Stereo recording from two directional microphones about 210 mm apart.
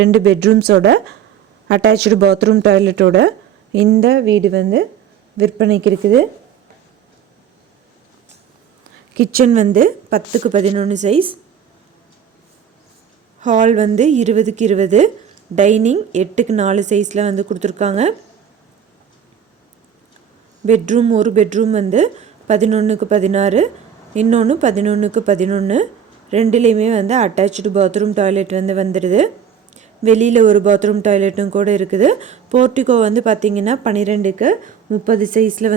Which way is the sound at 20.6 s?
35° right (ahead or behind).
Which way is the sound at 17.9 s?
30° right (ahead or behind).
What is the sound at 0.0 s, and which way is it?
Speech, 55° right (ahead or behind).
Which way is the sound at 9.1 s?
45° right (ahead or behind).